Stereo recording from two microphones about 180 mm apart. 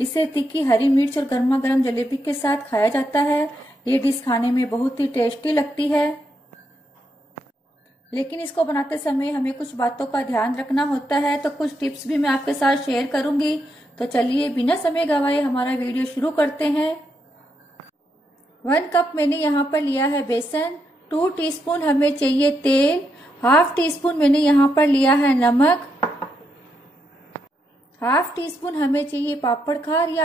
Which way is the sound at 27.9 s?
15° left (ahead or behind).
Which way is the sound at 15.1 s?
10° left (ahead or behind).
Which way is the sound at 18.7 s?
10° left (ahead or behind).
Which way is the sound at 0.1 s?
20° left (ahead or behind).